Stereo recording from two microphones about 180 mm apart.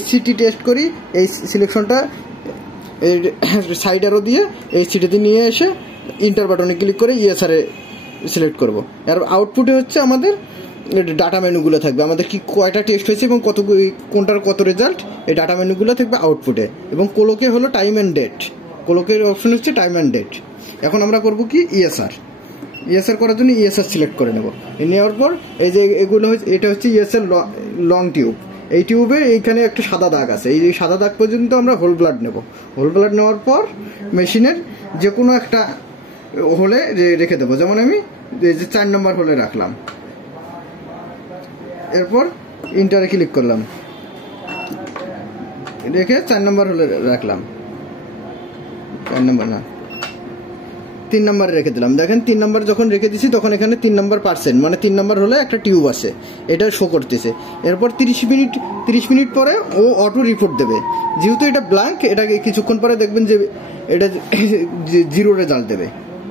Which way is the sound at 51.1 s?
50° left (ahead or behind).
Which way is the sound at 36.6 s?
65° left (ahead or behind).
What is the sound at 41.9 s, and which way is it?
Speech, 70° left (ahead or behind).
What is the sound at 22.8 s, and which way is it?
Speech, 60° left (ahead or behind).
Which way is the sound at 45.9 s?
65° left (ahead or behind).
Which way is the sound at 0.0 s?
25° left (ahead or behind).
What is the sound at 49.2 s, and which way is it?
Speech, 60° left (ahead or behind).